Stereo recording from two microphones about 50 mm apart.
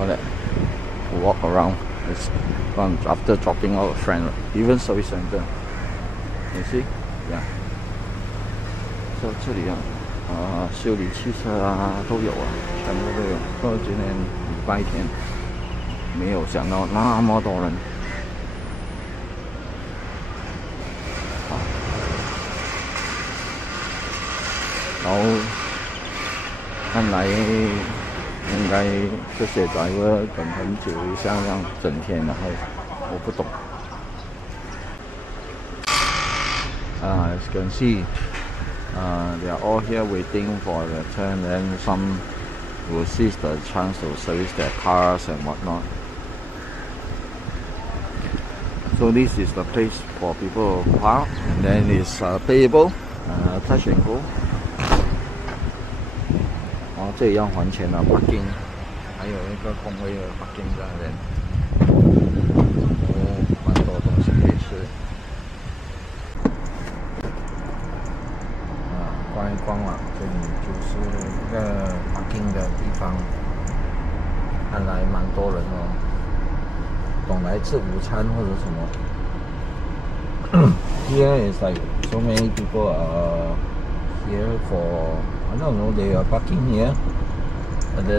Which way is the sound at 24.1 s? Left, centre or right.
Right.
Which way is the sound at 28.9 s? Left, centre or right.
Left.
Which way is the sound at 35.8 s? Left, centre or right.
Centre.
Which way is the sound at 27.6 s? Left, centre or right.
Right.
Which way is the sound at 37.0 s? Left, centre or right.
Left.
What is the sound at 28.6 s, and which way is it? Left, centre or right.
Speech, centre.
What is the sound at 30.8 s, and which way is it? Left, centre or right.
Speech, left.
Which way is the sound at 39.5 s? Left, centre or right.
Centre.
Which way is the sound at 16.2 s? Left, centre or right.
Left.